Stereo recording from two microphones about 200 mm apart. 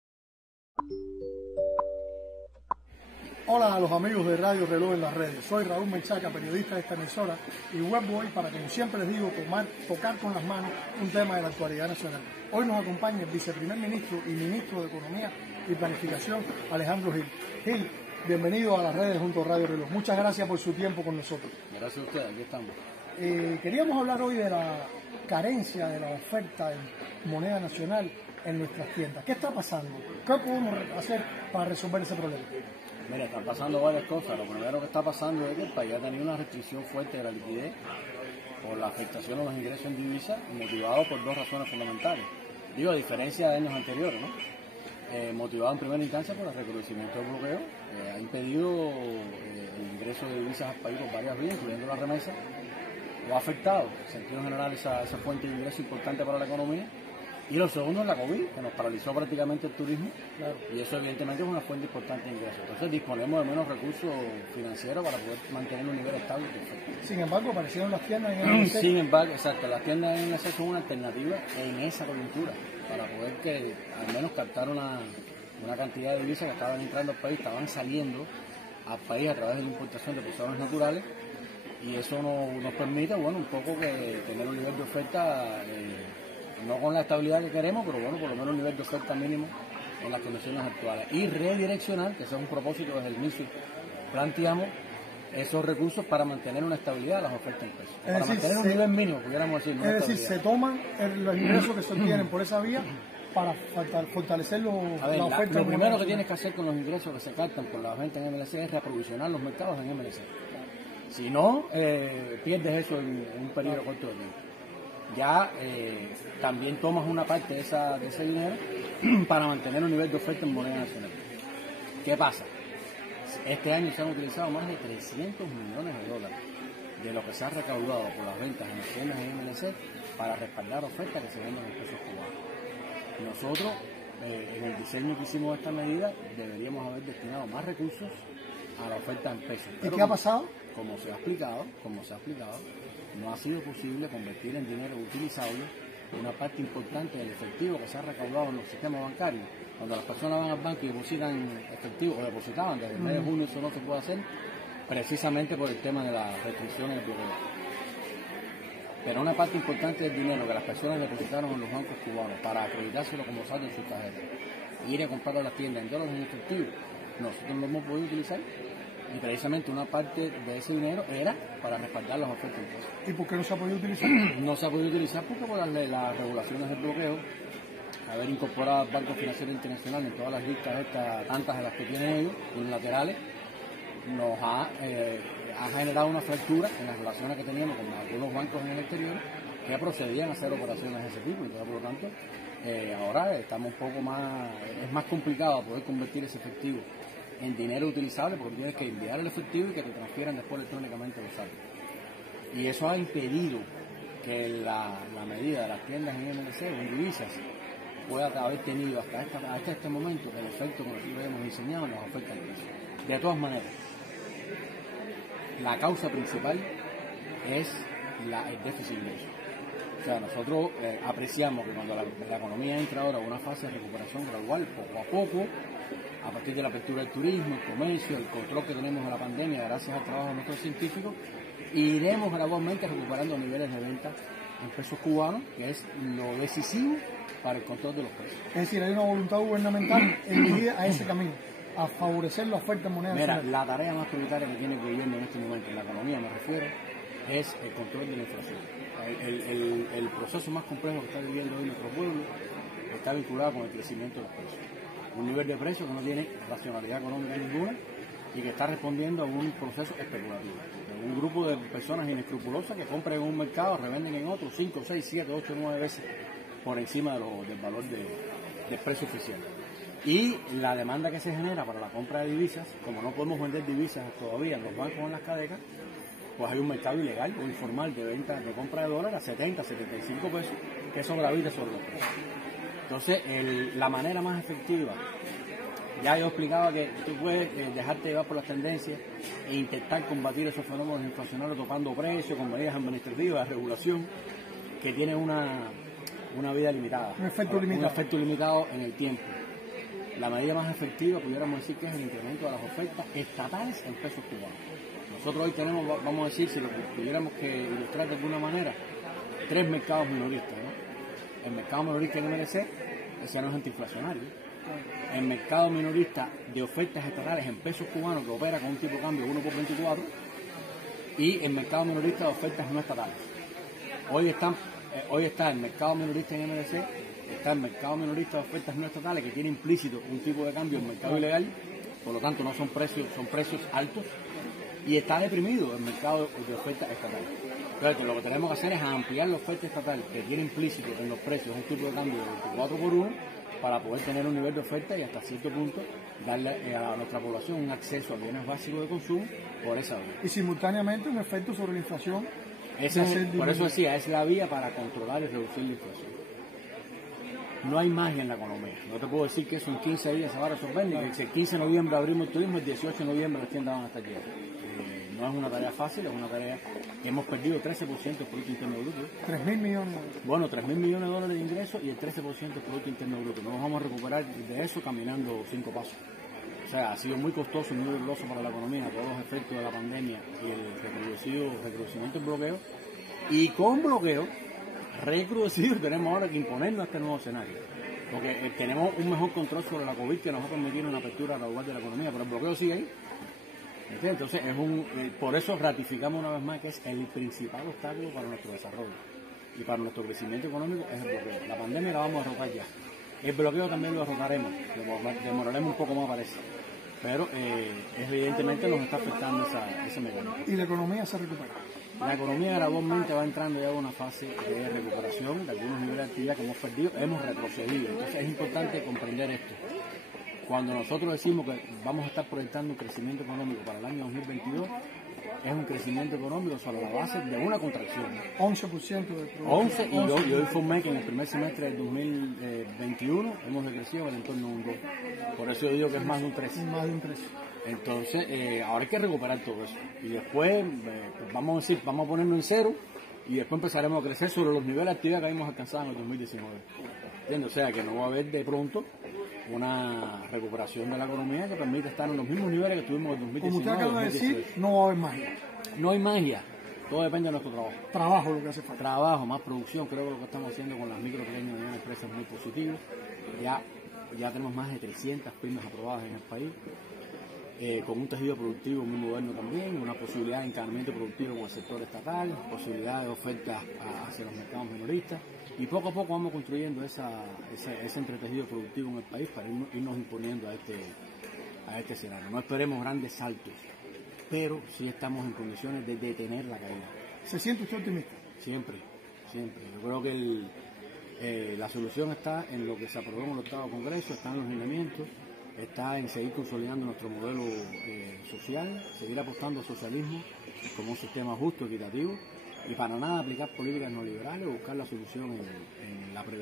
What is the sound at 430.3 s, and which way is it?
Speech, 40° left (ahead or behind).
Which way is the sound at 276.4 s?
15° left (ahead or behind).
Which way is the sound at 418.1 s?
15° left (ahead or behind).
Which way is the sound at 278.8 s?
15° left (ahead or behind).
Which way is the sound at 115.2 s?
15° left (ahead or behind).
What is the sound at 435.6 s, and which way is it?
Speech, 40° left (ahead or behind).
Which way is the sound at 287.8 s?
15° left (ahead or behind).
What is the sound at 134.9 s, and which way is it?
Speech, 15° left (ahead or behind).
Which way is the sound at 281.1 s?
10° left (ahead or behind).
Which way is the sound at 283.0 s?
20° left (ahead or behind).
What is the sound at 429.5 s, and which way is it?
Speech, 15° left (ahead or behind).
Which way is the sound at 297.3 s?
10° right (ahead or behind).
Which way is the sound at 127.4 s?
20° left (ahead or behind).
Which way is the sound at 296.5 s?
15° left (ahead or behind).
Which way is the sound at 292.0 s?
15° left (ahead or behind).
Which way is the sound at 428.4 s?
10° right (ahead or behind).